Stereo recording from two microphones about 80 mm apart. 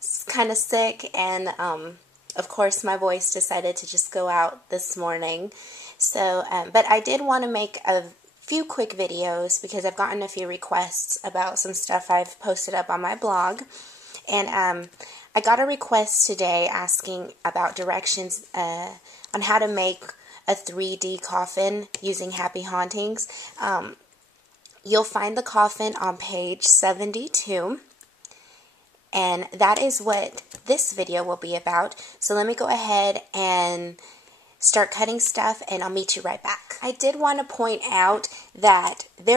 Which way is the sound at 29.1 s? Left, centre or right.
Right.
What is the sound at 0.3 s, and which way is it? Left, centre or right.
Speech, right.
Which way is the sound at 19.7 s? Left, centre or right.
Right.